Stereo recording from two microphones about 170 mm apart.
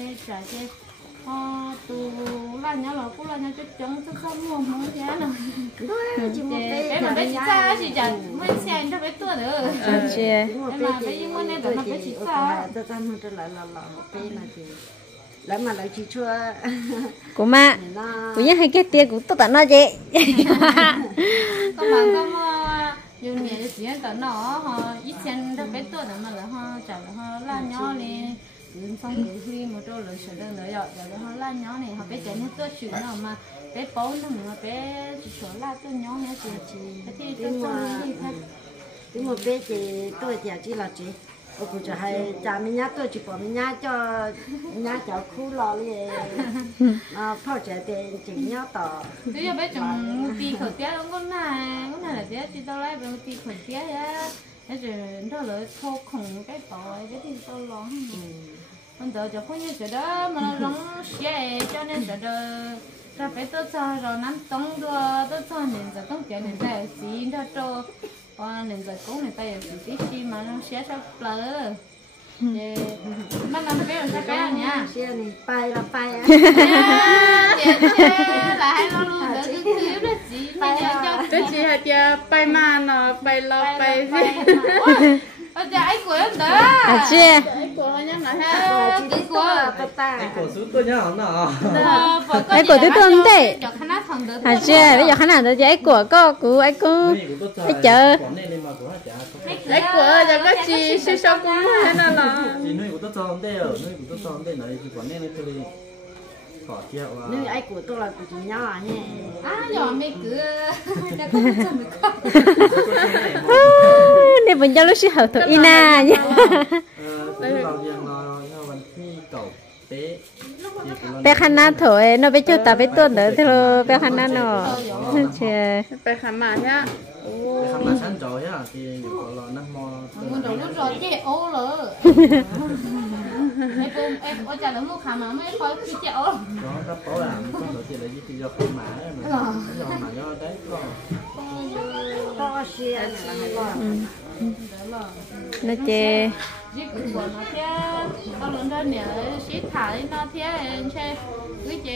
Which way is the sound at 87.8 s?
70° left (ahead or behind).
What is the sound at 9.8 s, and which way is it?
A woman's voice, 25° left (ahead or behind).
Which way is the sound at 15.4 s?
Centre (ahead or behind).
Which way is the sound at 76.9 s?
90° left.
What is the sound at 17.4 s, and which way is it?
Speech, 15° left (ahead or behind).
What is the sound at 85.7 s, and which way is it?
Speech, 5° right (ahead or behind).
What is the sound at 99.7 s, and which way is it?
A woman's voice, 85° left.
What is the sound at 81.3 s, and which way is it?
A woman's voice, 90° left.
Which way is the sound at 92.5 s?
25° left (ahead or behind).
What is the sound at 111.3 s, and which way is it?
A woman's voice, 15° left (ahead or behind).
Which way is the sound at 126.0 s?
85° left.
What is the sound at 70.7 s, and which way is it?
A woman's voice, 10° right (ahead or behind).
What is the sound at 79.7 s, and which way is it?
A child's voice, 10° left (ahead or behind).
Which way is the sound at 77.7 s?
20° left (ahead or behind).